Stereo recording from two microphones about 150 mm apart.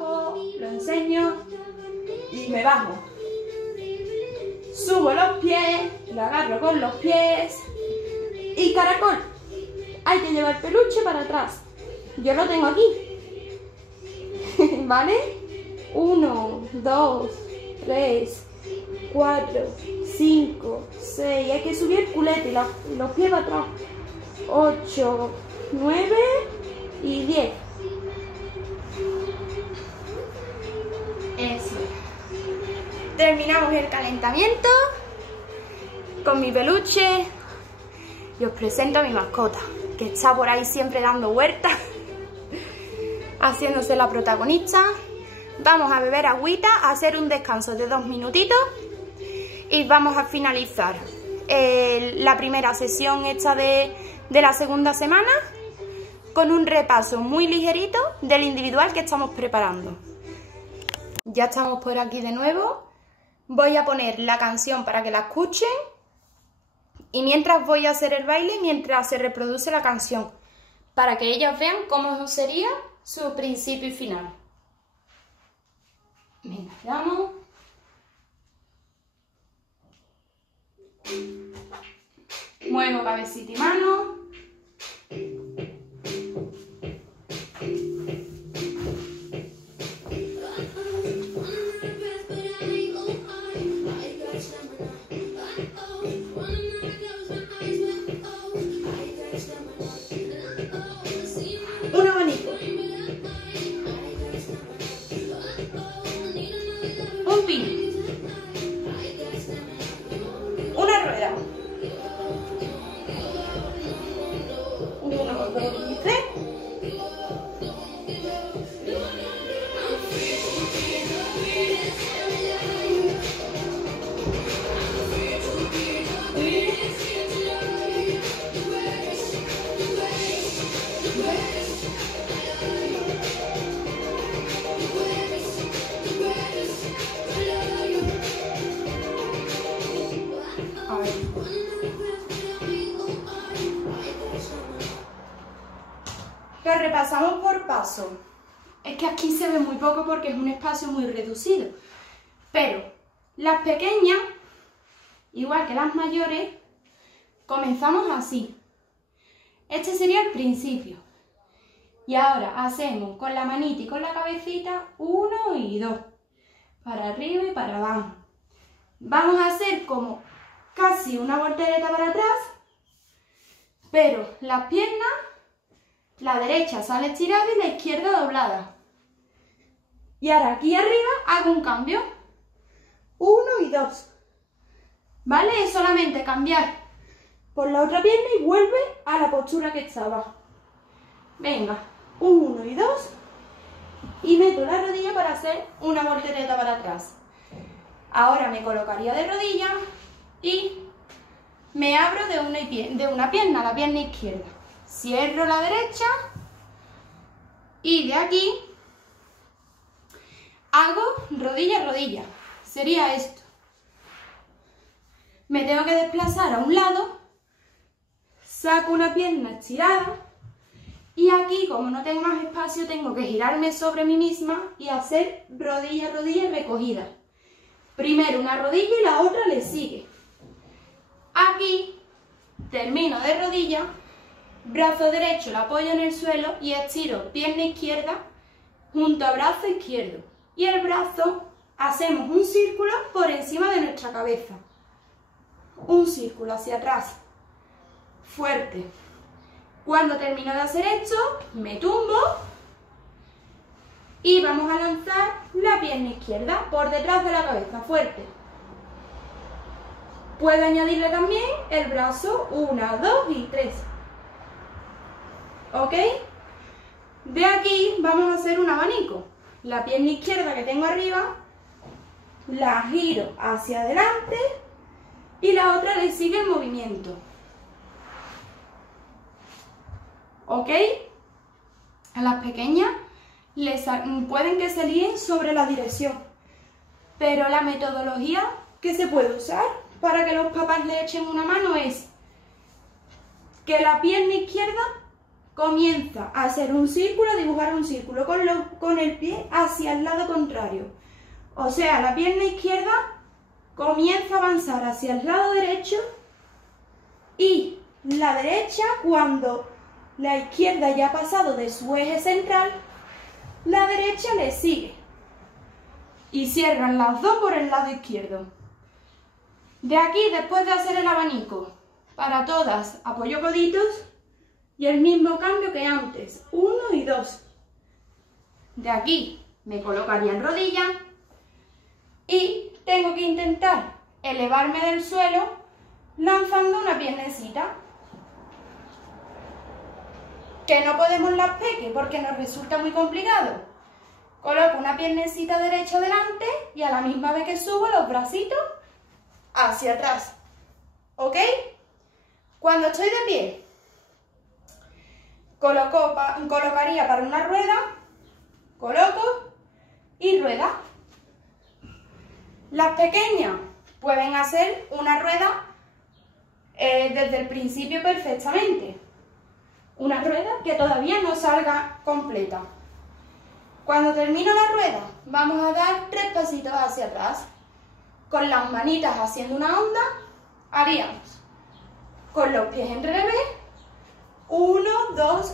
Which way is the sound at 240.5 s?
Centre (ahead or behind).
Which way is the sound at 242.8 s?
20° right (ahead or behind).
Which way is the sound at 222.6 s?
5° left (ahead or behind).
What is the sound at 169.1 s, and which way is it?
A woman's voice, centre (ahead or behind).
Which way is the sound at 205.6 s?
5° left (ahead or behind).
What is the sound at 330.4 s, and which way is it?
A woman's voice, 5° left (ahead or behind).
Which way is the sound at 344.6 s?
10° right (ahead or behind).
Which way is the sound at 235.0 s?
5° right (ahead or behind).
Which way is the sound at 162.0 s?
Centre (ahead or behind).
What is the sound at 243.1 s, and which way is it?
A woman's voice, centre (ahead or behind).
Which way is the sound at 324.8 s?
10° left (ahead or behind).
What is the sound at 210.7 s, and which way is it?
A woman's voice, centre (ahead or behind).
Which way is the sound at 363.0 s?
20° right (ahead or behind).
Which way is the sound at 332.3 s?
10° right (ahead or behind).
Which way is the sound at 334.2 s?
Centre (ahead or behind).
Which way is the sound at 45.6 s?
20° right (ahead or behind).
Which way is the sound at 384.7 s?
20° right (ahead or behind).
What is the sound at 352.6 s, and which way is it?
A woman's voice, 20° right (ahead or behind).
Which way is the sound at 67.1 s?
15° right (ahead or behind).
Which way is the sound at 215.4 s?
5° left (ahead or behind).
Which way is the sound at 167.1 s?
Centre (ahead or behind).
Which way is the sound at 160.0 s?
Centre (ahead or behind).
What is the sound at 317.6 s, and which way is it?
A woman's voice, centre (ahead or behind).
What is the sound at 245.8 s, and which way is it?
A woman's voice, centre (ahead or behind).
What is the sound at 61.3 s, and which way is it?
A woman's voice, 15° right (ahead or behind).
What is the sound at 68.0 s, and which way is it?
A woman's voice, 15° right (ahead or behind).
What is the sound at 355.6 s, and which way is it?
A woman's voice, 20° right (ahead or behind).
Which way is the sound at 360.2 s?
10° right (ahead or behind).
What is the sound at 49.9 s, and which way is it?
A woman's voice, 15° right (ahead or behind).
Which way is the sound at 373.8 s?
20° right (ahead or behind).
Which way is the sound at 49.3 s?
15° right (ahead or behind).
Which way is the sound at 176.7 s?
5° left (ahead or behind).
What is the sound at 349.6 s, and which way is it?
A woman's voice, 25° right (ahead or behind).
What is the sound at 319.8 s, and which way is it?
A woman's voice, centre (ahead or behind).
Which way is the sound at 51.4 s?
15° right (ahead or behind).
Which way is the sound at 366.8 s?
15° right (ahead or behind).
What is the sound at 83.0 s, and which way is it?
A woman's voice, centre (ahead or behind).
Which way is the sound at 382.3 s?
20° right (ahead or behind).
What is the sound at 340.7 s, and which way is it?
A woman's voice, 25° right (ahead or behind).